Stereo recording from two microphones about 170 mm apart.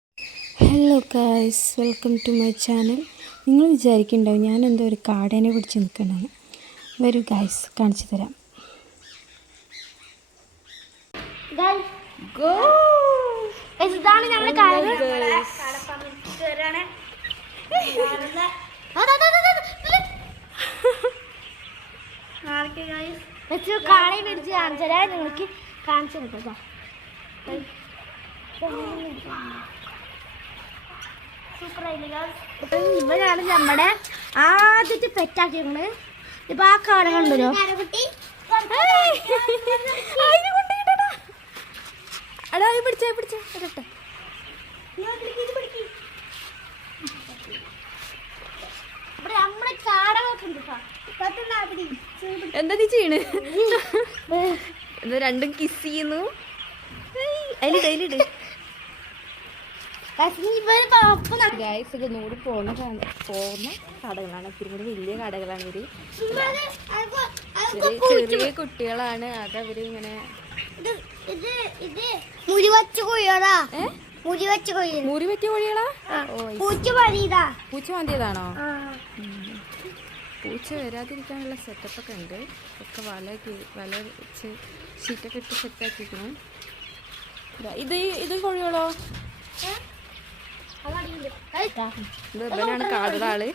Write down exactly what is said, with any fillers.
Hello guys, welcome to my channel. നിങ്ങൾ വിചാരിക്കുന്നുണ്ടാവും ഞാൻ എന്തോ ഒരു കാടേനെ പിടിച്ച് നിൽക്കണമെന്ന്. വരൂ ഗൈസ്, കാണിച്ചു തരാം. ഇതാണ് ഞങ്ങൾ കാളെ പിടിച്ച് കാണിച്ചു തരാം. നിങ്ങൾക്ക് കാണിച്ചു കൊടുക്കാം. ഇവരാണ് നമ്മുടെ ആദ്യത്തെ പെറ്റാക്കിയത്. ഇപ്പൊ ആ കാലങ്ങളുണ്ടല്ലോ, അടാ പിടിച്ച പിടിച്ച നമ്മളെ കാടകളൊക്കെ എന്താ നീ ചെയ്യണ്? എന്താ രണ്ടും കിസ് ചെയ്യുന്നു. അതിലിട് ഗൈസ്, ഇത് നൂറ് പോകുന്ന പോകുന്ന കടകളാണ്. ഇത്തിരി കൂടി വലിയ കടകളാണ്. ഇവര് ചെറിയ കുട്ടികളാണ്. അതവര് ഇങ്ങനെ മുറി പറ്റിയ കോഴികളാ. പൂച്ച മാന്തിയതാണോ? പൂച്ച വരാതിരിക്കാനുള്ള സെറ്റപ്പൊക്കെ ഉണ്ട്. ഒക്കെ വല വല വെച്ച് ഷീറ്റൊക്കെ ഇട്ട് സെറ്റാക്കിയിരിക്കണം. ഇത് ഇത് കോഴികളോ? ഇവനാണ് കാടുള്ള ആള്.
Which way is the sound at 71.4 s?
65° right (ahead or behind).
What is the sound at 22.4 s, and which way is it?
Speech, 10° right (ahead or behind).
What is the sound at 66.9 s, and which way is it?
A child's voice, 40° right (ahead or behind).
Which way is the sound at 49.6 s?
20° left (ahead or behind).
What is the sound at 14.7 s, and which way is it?
A woman's voice, 5° right (ahead or behind).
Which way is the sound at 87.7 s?
10° left (ahead or behind).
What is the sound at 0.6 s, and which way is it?
Speech, 45° right (ahead or behind).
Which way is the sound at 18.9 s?
20° right (ahead or behind).